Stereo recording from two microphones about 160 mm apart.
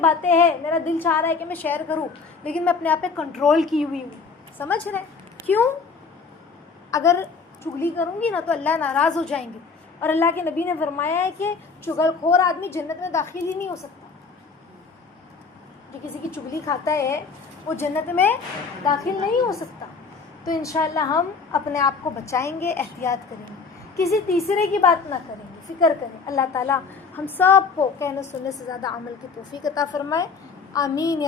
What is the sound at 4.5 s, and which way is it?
A woman's voice, 10° left (ahead or behind).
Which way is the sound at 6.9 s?
20° left (ahead or behind).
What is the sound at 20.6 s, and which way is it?
A woman's voice, 20° left (ahead or behind).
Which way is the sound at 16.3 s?
20° left (ahead or behind).